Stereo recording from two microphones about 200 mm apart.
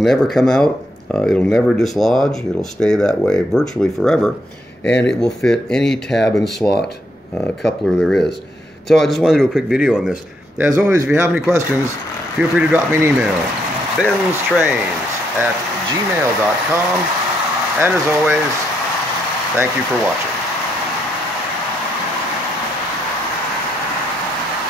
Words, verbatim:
Never come out, uh, it'll never dislodge, it'll stay that way virtually forever, and it will fit any tab and slot uh, coupler there is. So I just wanted to do a quick video on this. As always, if you have any questions, feel free to drop me an email, bens trains at gmail dot com, and as always, thank you for watching.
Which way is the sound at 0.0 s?
Centre (ahead or behind).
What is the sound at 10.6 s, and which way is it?
A man's voice, 15° right (ahead or behind).